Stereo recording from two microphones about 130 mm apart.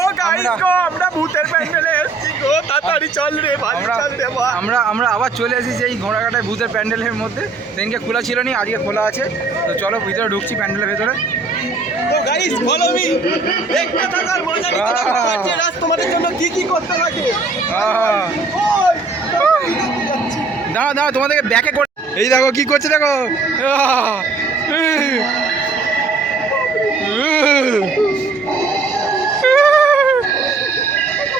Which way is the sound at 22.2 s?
25° left (ahead or behind).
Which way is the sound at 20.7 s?
10° left (ahead or behind).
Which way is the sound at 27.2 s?
10° left (ahead or behind).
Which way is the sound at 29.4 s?
10° left (ahead or behind).